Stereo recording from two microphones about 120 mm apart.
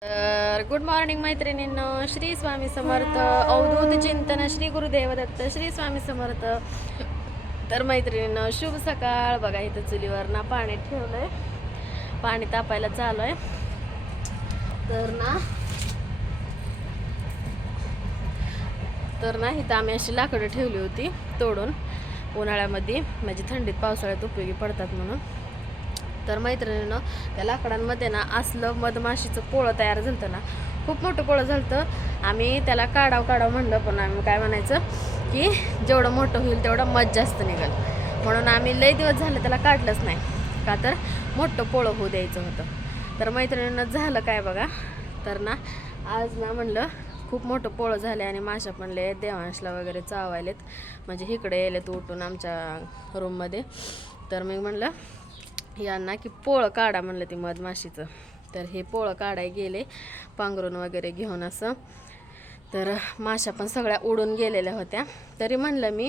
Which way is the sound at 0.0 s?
10° left (ahead or behind).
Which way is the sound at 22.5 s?
10° left (ahead or behind).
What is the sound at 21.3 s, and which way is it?
Speech, 10° left (ahead or behind).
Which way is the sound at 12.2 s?
10° left (ahead or behind).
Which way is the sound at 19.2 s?
Centre (ahead or behind).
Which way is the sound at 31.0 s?
20° left (ahead or behind).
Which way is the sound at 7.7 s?
10° left (ahead or behind).